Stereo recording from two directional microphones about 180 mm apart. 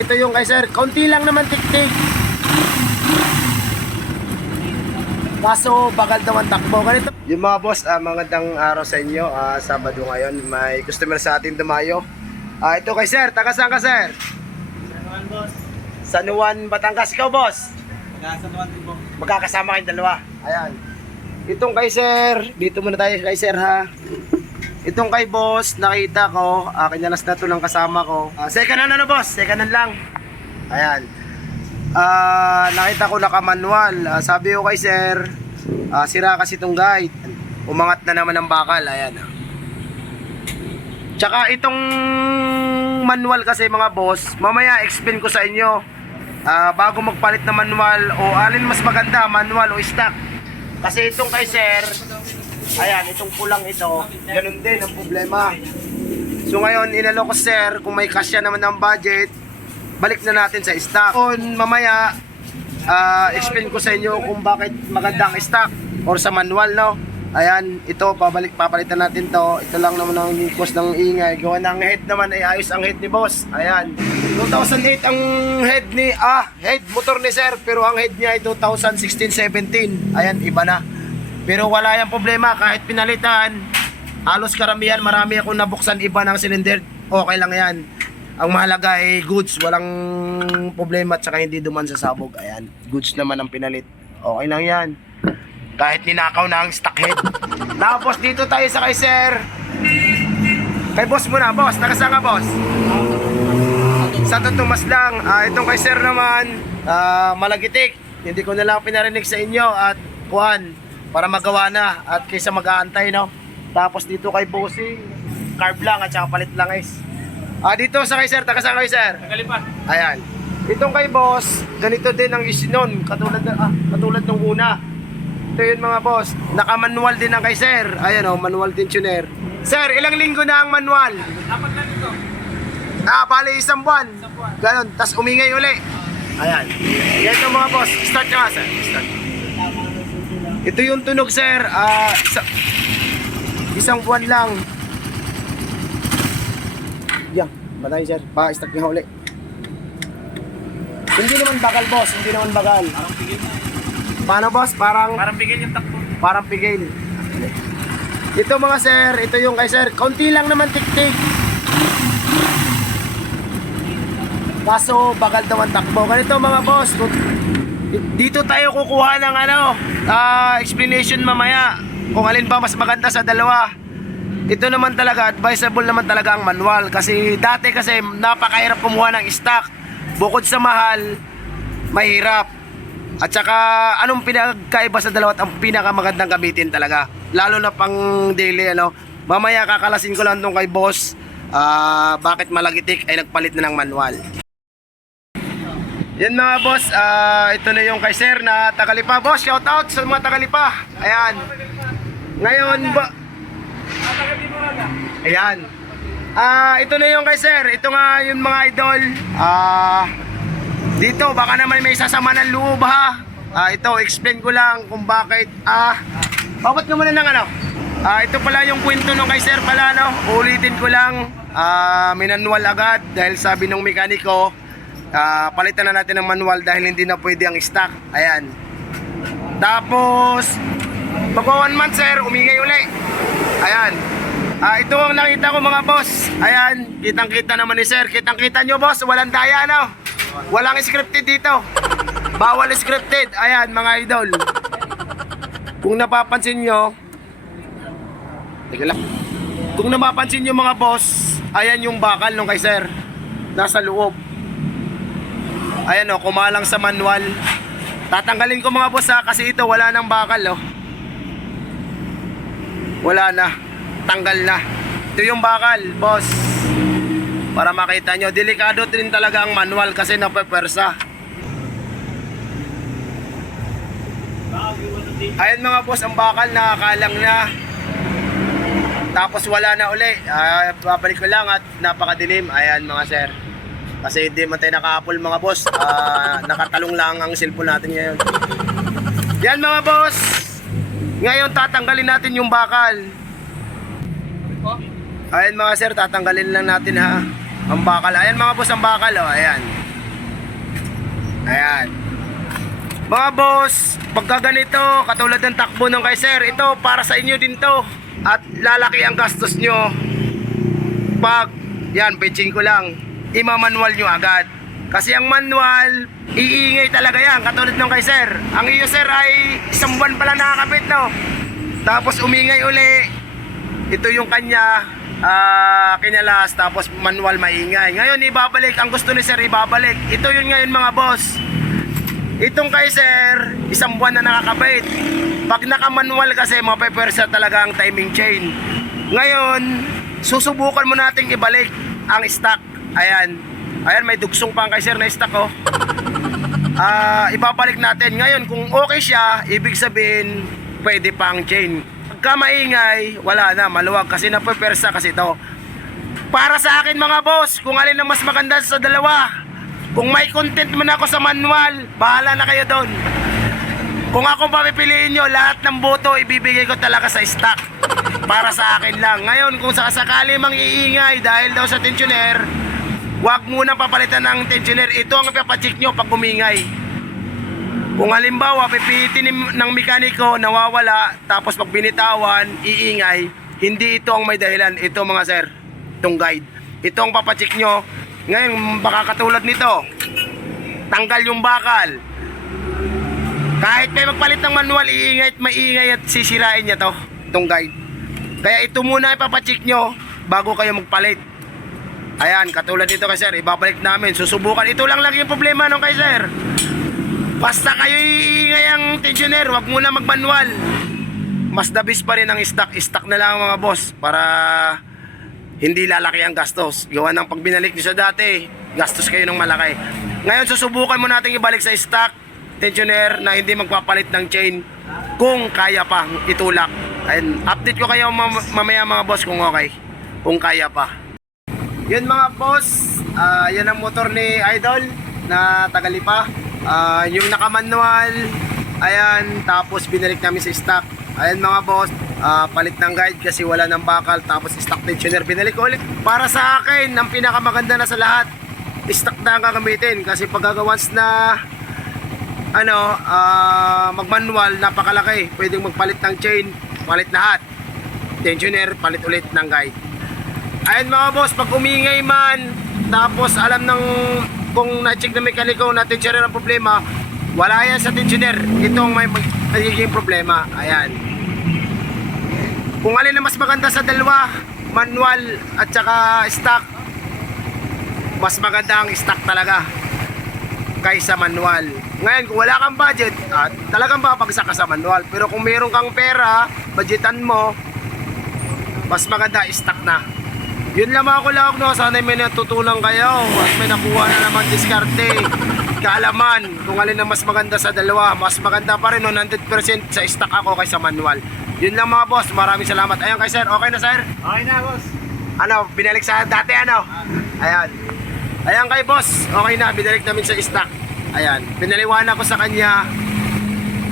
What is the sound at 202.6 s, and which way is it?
A man's voice, 15° left (ahead or behind).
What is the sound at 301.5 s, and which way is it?
A man's voice, centre (ahead or behind).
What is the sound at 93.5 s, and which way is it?
Speech, 15° right (ahead or behind).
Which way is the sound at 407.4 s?
15° right (ahead or behind).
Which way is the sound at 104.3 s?
Centre (ahead or behind).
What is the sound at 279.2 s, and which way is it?
Speech, 5° right (ahead or behind).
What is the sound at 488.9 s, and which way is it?
Speech, centre (ahead or behind).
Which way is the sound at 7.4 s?
10° right (ahead or behind).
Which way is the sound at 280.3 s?
5° right (ahead or behind).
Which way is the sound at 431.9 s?
Centre (ahead or behind).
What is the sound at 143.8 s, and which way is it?
Speech, 15° left (ahead or behind).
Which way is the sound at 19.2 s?
5° right (ahead or behind).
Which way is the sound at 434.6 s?
20° left (ahead or behind).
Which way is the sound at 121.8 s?
15° right (ahead or behind).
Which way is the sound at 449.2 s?
5° right (ahead or behind).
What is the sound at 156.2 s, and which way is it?
Speech, centre (ahead or behind).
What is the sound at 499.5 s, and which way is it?
Speech, 5° right (ahead or behind).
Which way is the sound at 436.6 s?
Centre (ahead or behind).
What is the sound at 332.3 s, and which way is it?
Speech, 20° right (ahead or behind).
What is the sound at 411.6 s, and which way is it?
A man's voice, 15° right (ahead or behind).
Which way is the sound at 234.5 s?
15° right (ahead or behind).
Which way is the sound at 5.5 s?
25° left (ahead or behind).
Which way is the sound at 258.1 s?
5° right (ahead or behind).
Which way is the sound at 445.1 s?
Centre (ahead or behind).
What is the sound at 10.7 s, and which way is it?
Speech, 10° right (ahead or behind).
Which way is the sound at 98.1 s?
35° right (ahead or behind).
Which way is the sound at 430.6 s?
15° left (ahead or behind).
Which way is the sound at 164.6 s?
25° left (ahead or behind).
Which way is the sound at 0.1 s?
20° left (ahead or behind).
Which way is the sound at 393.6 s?
15° right (ahead or behind).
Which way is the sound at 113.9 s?
10° right (ahead or behind).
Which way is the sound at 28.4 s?
10° right (ahead or behind).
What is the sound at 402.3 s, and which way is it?
A man's voice, 15° right (ahead or behind).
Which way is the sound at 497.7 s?
20° left (ahead or behind).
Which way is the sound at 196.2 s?
5° right (ahead or behind).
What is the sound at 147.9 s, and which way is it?
Speech, 25° left (ahead or behind).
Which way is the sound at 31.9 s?
20° right (ahead or behind).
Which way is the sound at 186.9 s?
Centre (ahead or behind).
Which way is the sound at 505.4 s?
Centre (ahead or behind).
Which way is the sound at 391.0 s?
15° right (ahead or behind).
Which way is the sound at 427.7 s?
15° right (ahead or behind).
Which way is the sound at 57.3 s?
5° right (ahead or behind).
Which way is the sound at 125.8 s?
10° right (ahead or behind).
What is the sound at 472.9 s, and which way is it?
Speech, 5° right (ahead or behind).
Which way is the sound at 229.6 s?
10° right (ahead or behind).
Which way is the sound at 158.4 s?
15° left (ahead or behind).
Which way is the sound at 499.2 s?
20° left (ahead or behind).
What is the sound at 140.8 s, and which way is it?
Speech, centre (ahead or behind).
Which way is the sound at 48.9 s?
15° right (ahead or behind).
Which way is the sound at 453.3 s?
25° left (ahead or behind).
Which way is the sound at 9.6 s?
10° left (ahead or behind).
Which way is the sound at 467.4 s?
Centre (ahead or behind).